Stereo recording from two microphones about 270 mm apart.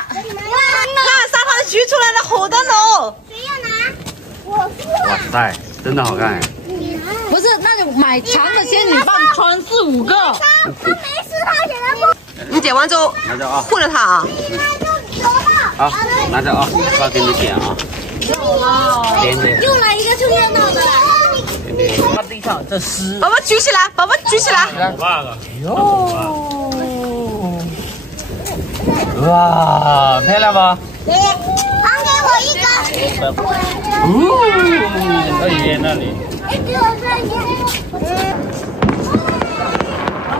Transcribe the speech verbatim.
看沙发举出来了，好大哦！谁要拿？我付了。哇塞，真的好看哎！不是，那就买长的仙女棒穿四五个。他没事，他写的不。你点完之后拿着啊，护着它啊。好，拿着啊，我要给你点啊。点点。又来一个凑热闹的了。放地上，这湿。宝宝举起来，宝宝举起来。哇哟！哇，漂亮吧？对，还给我一个。哦，在爷爷那里。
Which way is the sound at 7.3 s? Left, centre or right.
Left.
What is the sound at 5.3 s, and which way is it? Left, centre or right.
Speech, centre.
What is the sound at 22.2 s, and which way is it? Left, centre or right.
Speech, centre.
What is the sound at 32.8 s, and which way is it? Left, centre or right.
Children playing, left.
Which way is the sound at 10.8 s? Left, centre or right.
Centre.